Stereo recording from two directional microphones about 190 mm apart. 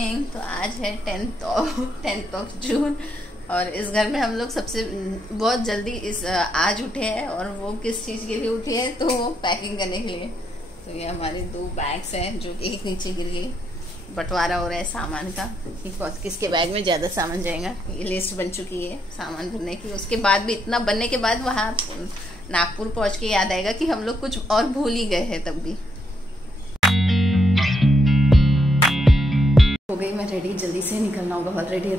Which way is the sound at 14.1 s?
Centre (ahead or behind).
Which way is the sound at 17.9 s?
10° left (ahead or behind).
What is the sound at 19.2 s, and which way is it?
A woman's voice, centre (ahead or behind).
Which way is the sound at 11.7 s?
35° left (ahead or behind).